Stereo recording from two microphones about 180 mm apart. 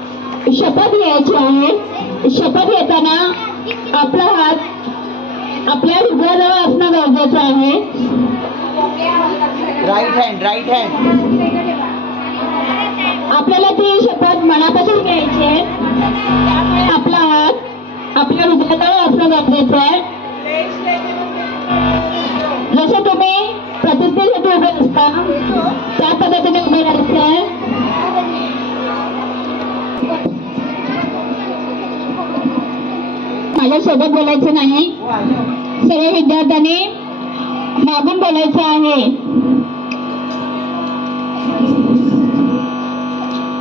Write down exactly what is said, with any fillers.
शपथ घ्यायची आहे। शपथ घेताना आपला हात आपल्या हृदयाजवळ असणं गरजेचं आहे। राईट हँड राईट हँड आपल्याला ती शपथ मनापासून घ्यायची आहे। आपला हात आपल्या हृदयाजवळ असणं गरजेचं आहे। जसं तुम्ही प्रतिज्ञेसाठी उभे असता त्या पद्धतीने उभे राहायचं आहे। माझ्यासोबत बोलायचं नाही, सर्व विद्यार्थ्यांनी मागून बोलायचं आहे।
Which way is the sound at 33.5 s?
50° right (ahead or behind).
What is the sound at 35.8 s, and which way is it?
A woman's voice, 45° right (ahead or behind).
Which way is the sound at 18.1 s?
55° left (ahead or behind).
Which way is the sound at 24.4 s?
45° left (ahead or behind).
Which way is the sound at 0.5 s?
60° left (ahead or behind).